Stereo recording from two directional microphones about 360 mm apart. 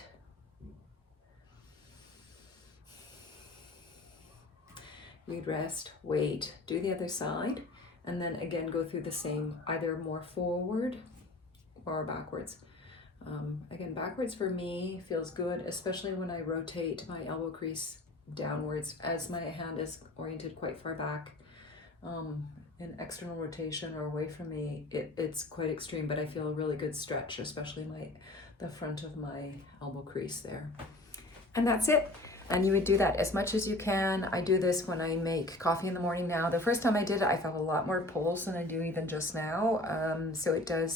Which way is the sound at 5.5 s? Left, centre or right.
Centre.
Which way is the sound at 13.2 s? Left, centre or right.
Centre.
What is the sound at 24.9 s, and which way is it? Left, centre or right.
Speech, centre.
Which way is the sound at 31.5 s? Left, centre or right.
Centre.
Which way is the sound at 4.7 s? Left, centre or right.
Centre.